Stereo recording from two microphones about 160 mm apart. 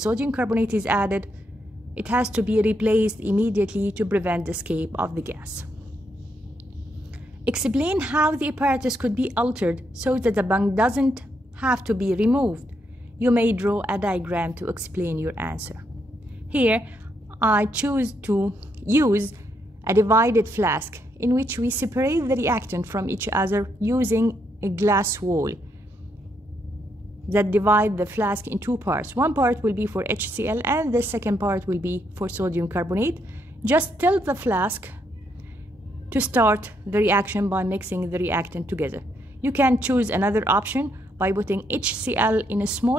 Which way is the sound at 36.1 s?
10° right (ahead or behind).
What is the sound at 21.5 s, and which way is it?
A woman's voice, 10° right (ahead or behind).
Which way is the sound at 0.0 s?
5° right (ahead or behind).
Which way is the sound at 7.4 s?
5° right (ahead or behind).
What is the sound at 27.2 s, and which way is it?
A woman's voice, 10° right (ahead or behind).